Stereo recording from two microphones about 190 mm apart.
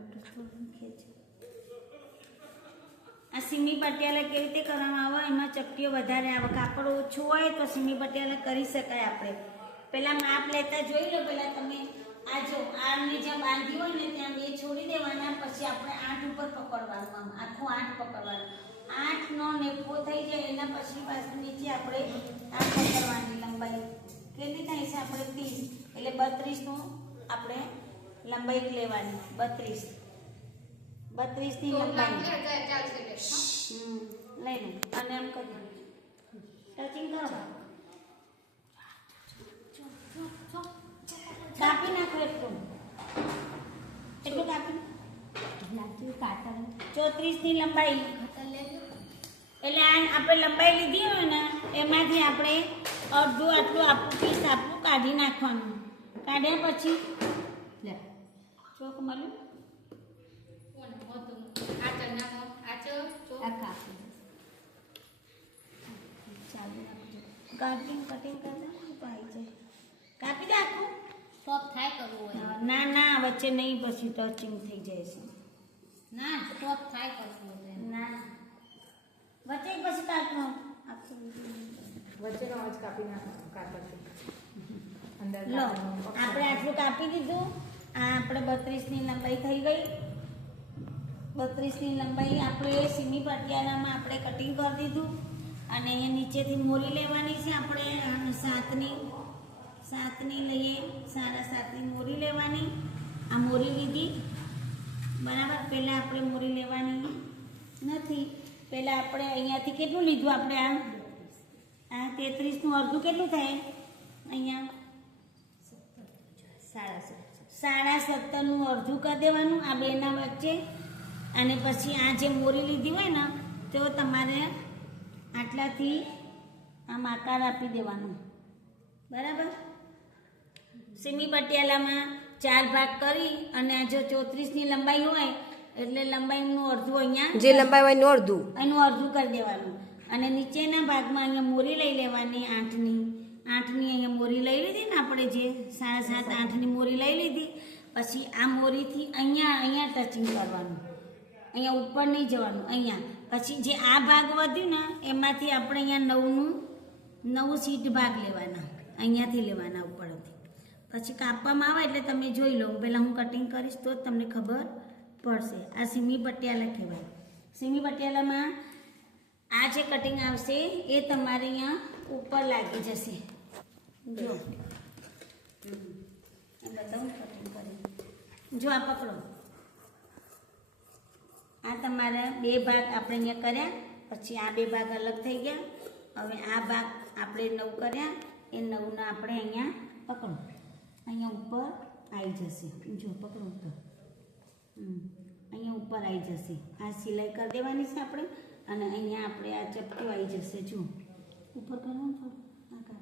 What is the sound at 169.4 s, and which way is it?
A woman's voice, 45° left (ahead or behind).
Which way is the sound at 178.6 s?
50° left (ahead or behind).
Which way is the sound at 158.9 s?
40° left (ahead or behind).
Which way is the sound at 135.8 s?
50° left (ahead or behind).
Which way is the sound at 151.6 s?
40° left (ahead or behind).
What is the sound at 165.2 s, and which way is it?
A woman's voice, 50° left (ahead or behind).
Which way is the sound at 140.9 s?
35° left (ahead or behind).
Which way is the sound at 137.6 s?
Centre (ahead or behind).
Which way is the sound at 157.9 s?
45° left (ahead or behind).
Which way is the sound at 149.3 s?
45° left (ahead or behind).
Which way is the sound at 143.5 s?
55° left (ahead or behind).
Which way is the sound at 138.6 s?
40° left (ahead or behind).